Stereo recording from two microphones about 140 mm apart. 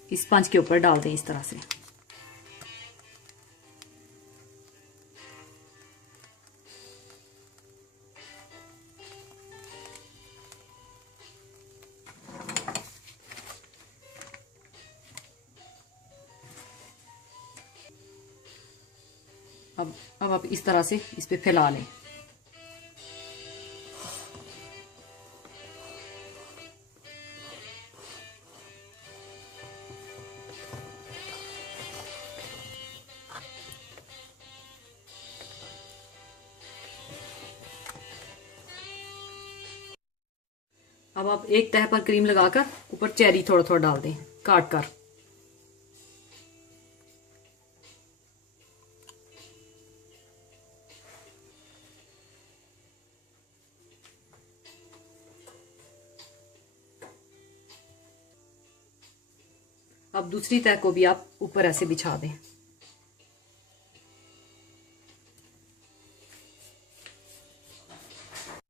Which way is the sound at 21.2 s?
85° left.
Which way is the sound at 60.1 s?
75° left (ahead or behind).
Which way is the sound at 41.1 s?
90° left.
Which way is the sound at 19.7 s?
90° left.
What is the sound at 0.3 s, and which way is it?
Speech, 65° left (ahead or behind).